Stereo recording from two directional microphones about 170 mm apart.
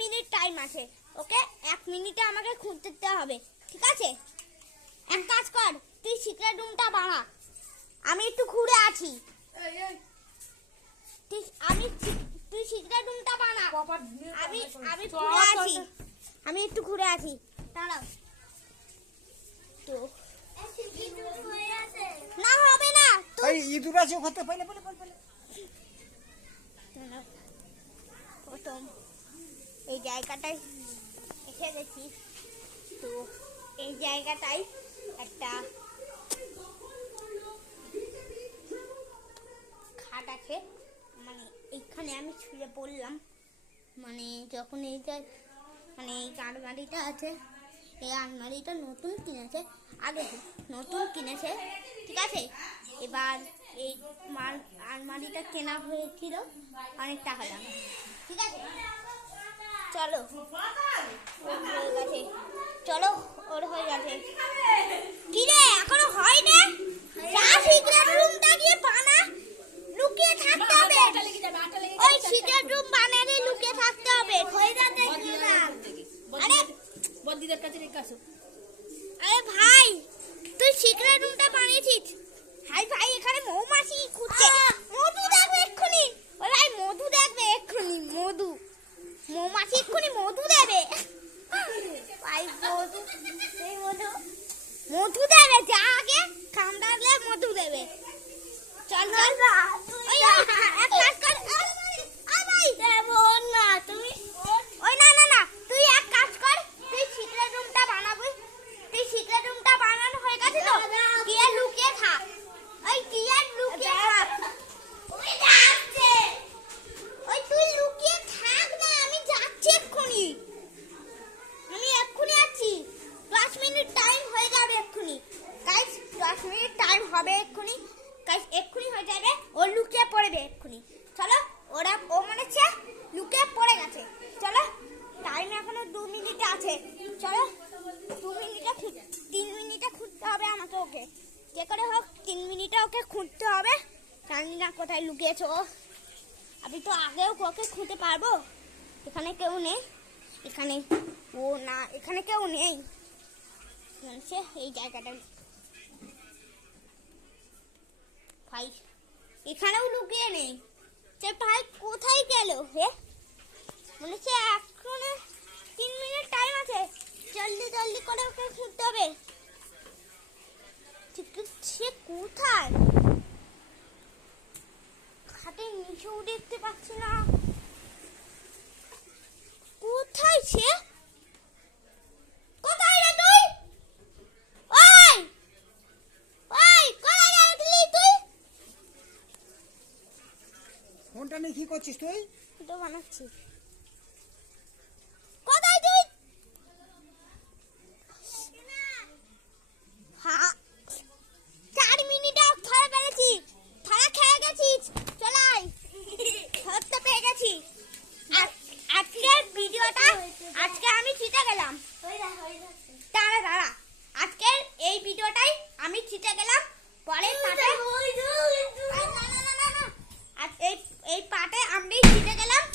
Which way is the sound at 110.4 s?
Centre (ahead or behind).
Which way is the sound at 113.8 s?
15° left (ahead or behind).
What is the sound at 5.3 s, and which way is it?
A child's voice, 40° left (ahead or behind).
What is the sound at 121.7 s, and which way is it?
Children playing, 35° left (ahead or behind).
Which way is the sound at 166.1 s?
Centre (ahead or behind).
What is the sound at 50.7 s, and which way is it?
A child's voice, centre (ahead or behind).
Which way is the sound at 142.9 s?
20° left (ahead or behind).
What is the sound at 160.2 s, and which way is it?
A child's voice, 65° left (ahead or behind).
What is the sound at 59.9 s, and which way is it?
A child's voice, 5° left (ahead or behind).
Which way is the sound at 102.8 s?
35° left (ahead or behind).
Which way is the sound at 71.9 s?
20° right (ahead or behind).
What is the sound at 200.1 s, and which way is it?
Goat, 40° left (ahead or behind).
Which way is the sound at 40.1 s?
10° left (ahead or behind).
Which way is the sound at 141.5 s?
25° left (ahead or behind).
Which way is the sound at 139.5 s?
20° left (ahead or behind).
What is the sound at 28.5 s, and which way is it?
A child's voice, centre (ahead or behind).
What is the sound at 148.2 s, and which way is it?
A woman's voice, 45° left (ahead or behind).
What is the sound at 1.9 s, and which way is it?
A woman's voice, 35° left (ahead or behind).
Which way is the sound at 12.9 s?
35° left (ahead or behind).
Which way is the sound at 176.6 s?
10° left (ahead or behind).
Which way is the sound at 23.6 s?
25° left (ahead or behind).